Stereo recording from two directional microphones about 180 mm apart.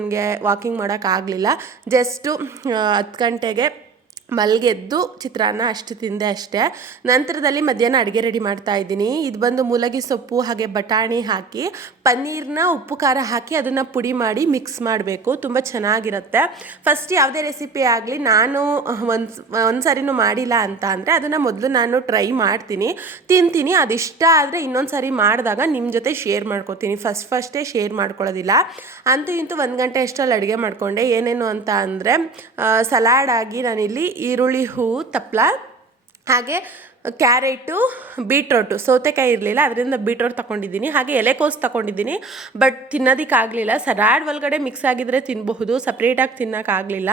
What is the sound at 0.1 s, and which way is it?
A woman's voice, 15° right (ahead or behind).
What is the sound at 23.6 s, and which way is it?
A woman's voice, 15° right (ahead or behind).